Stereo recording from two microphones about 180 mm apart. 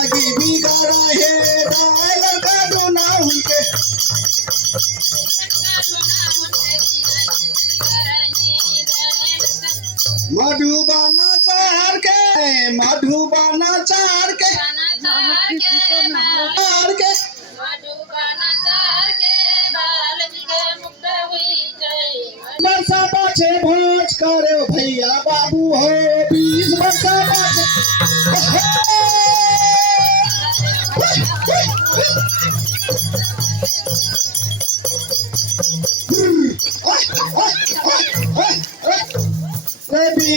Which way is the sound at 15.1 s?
65° right (ahead or behind).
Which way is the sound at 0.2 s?
65° right (ahead or behind).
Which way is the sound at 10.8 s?
65° right (ahead or behind).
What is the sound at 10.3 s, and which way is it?
Music, 65° right (ahead or behind).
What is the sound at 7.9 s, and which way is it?
Music, 70° right (ahead or behind).